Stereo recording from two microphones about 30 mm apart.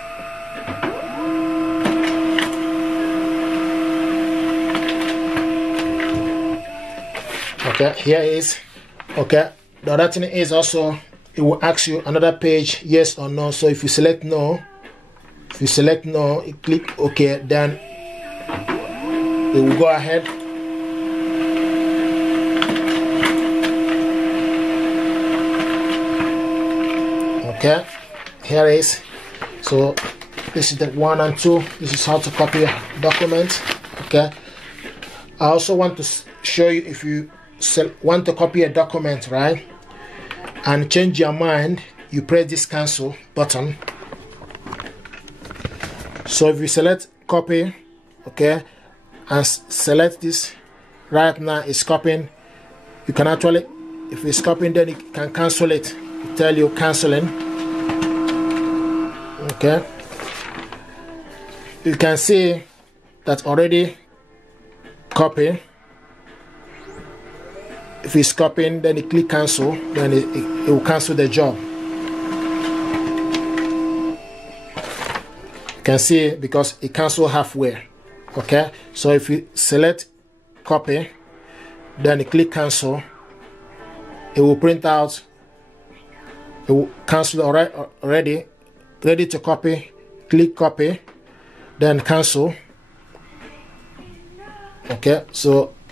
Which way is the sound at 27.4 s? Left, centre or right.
Left.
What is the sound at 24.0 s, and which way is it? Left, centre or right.
Foghorn, centre.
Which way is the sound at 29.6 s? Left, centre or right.
Left.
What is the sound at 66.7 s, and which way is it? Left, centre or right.
Music, centre.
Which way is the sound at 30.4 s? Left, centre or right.
Left.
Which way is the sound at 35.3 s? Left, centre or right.
Left.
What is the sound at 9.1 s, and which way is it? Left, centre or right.
Speech, centre.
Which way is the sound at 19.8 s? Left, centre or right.
Left.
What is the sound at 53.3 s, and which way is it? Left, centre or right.
Speech, centre.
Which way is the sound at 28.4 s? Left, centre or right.
Left.